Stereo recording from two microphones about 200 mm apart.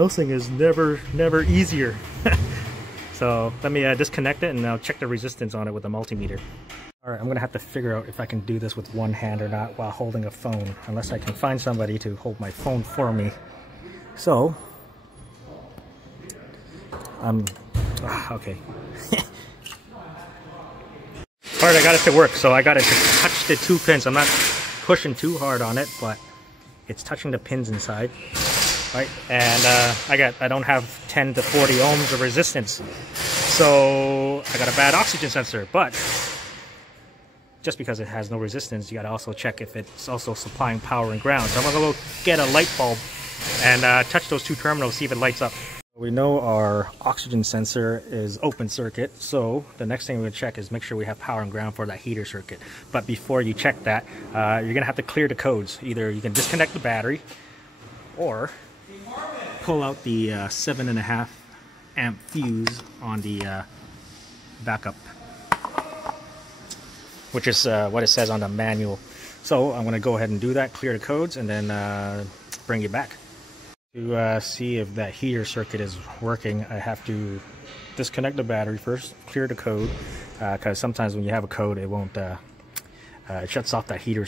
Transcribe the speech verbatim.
Dosing is never, never easier. So let me uh, disconnect it and I'll check the resistance on it with a multimeter. Alright, I'm going to have to figure out if I can do this with one hand or not while holding a phone, unless I can find somebody to hold my phone for me. So, um, ah, okay. Alright, I got it to work, so I got it to touch the two pins. I'm not pushing too hard on it, but it's touching the pins inside. Right, and uh, I got I don't have ten to forty ohms of resistance, so I got a bad oxygen sensor. But just because it has no resistance, you got to also check if it's also supplying power and ground. So I'm gonna go get a light bulb and uh, touch those two terminals, see if it lights up. We know our oxygen sensor is open circuit, so the next thing we're gonna check is make sure we have power and ground for that heater circuit. But before you check that, uh, you're gonna have to clear the codes. Either you can disconnect the battery, or pull out the uh, seven and a half amp fuse on the uh, backup, which is uh, what it says on the manual. So I'm going to go ahead and do that, clear the codes, and then uh, bring it back. To uh, see if that heater circuit is working, I have to disconnect the battery first, clear the code, because uh, sometimes when you have a code, it won't, uh, uh, it shuts off that heater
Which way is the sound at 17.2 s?
20° right (ahead or behind).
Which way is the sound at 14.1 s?
20° right (ahead or behind).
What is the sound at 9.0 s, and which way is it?
Speech, 15° right (ahead or behind).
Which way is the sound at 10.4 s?
10° right (ahead or behind).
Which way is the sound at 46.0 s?
20° right (ahead or behind).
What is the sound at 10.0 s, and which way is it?
Speech, centre (ahead or behind).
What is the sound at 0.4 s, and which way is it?
Speech, 5° right (ahead or behind).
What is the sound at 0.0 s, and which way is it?
Speech, 15° right (ahead or behind).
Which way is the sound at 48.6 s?
Centre (ahead or behind).